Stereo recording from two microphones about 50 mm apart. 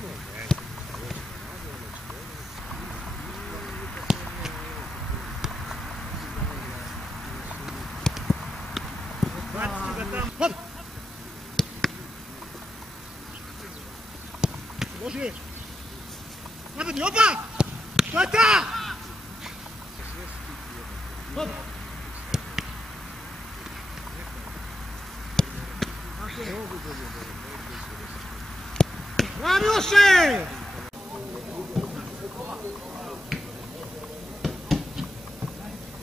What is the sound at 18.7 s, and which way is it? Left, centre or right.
Crow, centre.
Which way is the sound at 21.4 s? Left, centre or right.
Centre.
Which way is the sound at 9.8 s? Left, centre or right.
Right.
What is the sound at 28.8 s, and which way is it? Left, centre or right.
Chop, centre.